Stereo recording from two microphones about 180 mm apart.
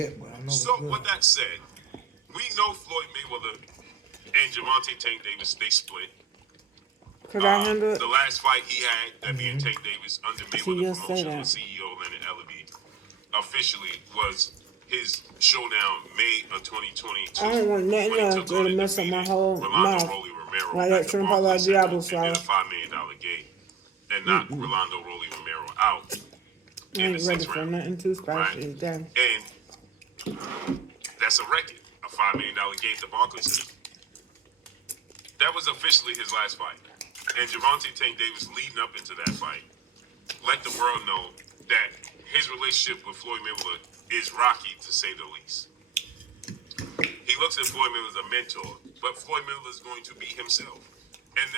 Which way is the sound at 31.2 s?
10° right (ahead or behind).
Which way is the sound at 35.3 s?
10° right (ahead or behind).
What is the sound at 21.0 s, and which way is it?
Speech, 20° left (ahead or behind).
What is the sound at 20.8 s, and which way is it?
Speech, centre (ahead or behind).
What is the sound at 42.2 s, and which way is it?
Speech, 10° right (ahead or behind).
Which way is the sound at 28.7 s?
20° left (ahead or behind).